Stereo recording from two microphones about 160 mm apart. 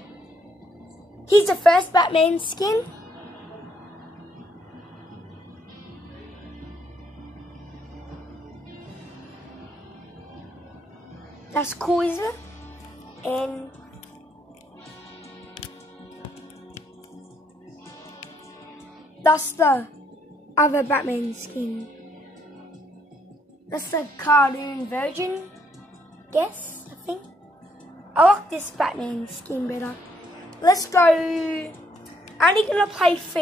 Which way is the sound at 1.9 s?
25° left (ahead or behind).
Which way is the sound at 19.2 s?
20° left (ahead or behind).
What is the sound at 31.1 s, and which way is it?
A woman's voice, centre (ahead or behind).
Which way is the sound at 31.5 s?
10° left (ahead or behind).